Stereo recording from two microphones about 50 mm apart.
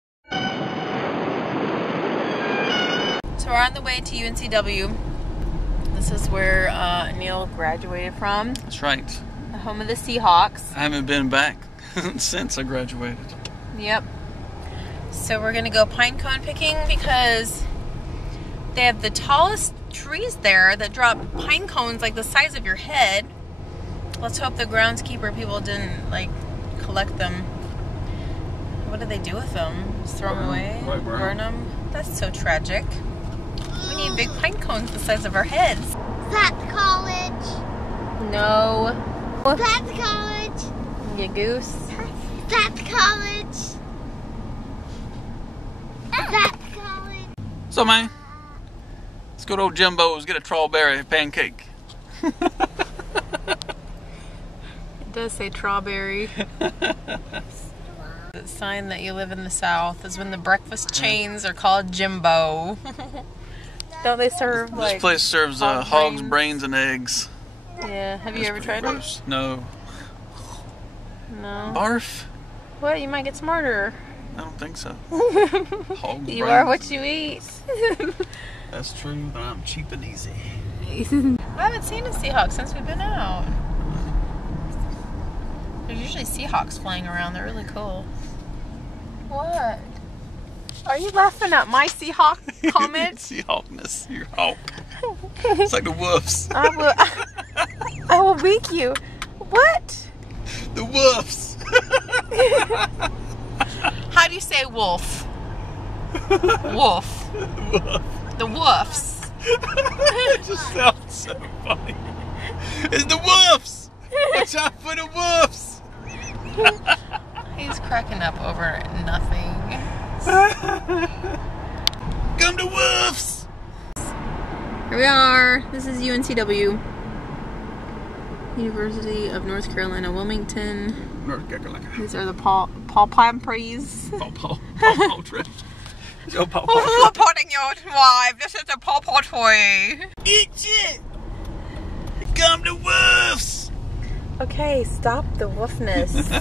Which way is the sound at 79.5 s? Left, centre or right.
Right.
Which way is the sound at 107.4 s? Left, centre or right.
Left.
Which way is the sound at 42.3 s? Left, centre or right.
Centre.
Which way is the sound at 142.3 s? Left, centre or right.
Centre.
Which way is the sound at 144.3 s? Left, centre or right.
Right.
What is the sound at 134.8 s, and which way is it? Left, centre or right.
Speech, centre.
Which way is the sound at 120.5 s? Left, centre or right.
Left.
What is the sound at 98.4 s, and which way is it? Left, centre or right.
Speech, right.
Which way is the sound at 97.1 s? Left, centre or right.
Centre.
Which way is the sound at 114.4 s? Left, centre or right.
Centre.